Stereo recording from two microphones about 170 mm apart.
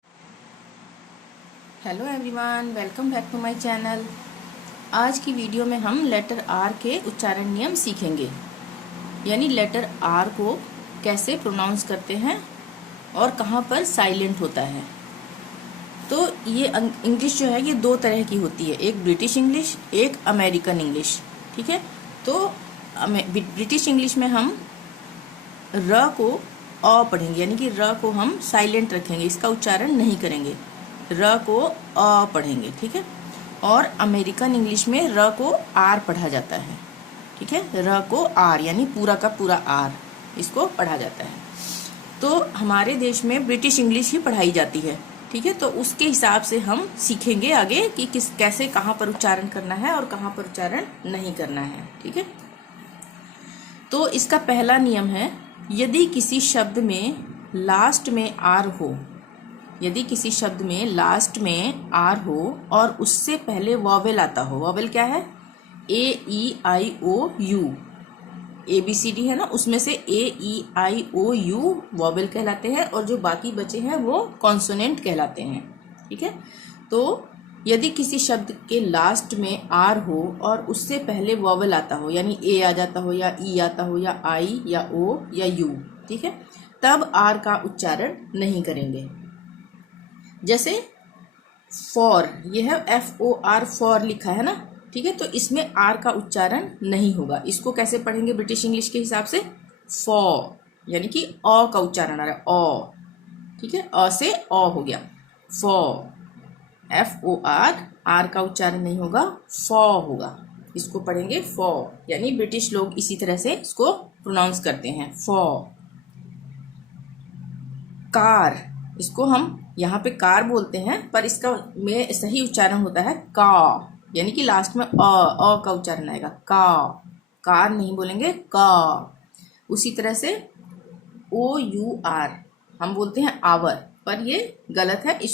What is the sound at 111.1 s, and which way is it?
Speech, 25° left (ahead or behind).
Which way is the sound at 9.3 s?
35° left (ahead or behind).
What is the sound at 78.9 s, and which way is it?
A woman's voice, 30° left (ahead or behind).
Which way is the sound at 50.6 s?
20° left (ahead or behind).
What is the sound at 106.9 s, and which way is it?
A woman's voice, 40° left (ahead or behind).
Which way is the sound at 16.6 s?
30° left (ahead or behind).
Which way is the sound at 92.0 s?
35° left (ahead or behind).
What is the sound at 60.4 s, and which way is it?
A woman's voice, 30° left (ahead or behind).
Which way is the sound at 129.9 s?
15° left (ahead or behind).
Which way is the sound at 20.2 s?
40° left (ahead or behind).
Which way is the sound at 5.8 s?
35° left (ahead or behind).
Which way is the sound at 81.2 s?
35° left (ahead or behind).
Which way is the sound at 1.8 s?
20° left (ahead or behind).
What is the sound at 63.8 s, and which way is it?
A woman's voice, 35° left (ahead or behind).